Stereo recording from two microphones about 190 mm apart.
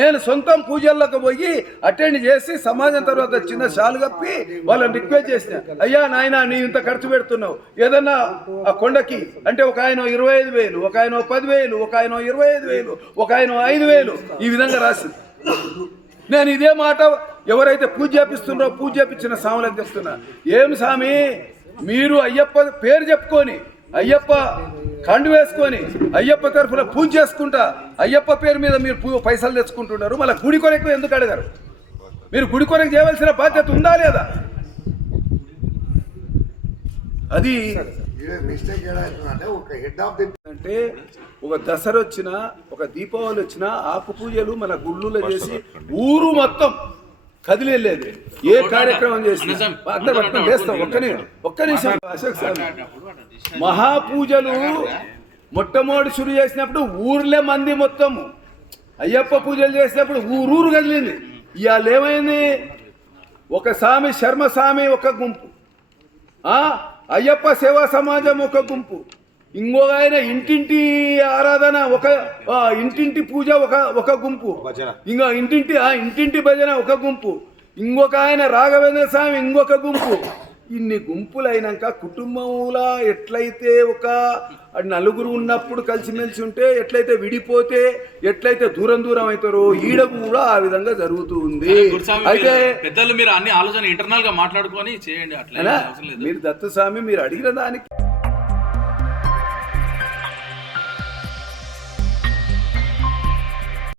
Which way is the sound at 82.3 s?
25° right (ahead or behind).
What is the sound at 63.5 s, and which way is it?
Speech, 25° right (ahead or behind).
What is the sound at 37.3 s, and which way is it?
A man's voice, centre (ahead or behind).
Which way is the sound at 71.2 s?
25° right (ahead or behind).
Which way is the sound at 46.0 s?
Centre (ahead or behind).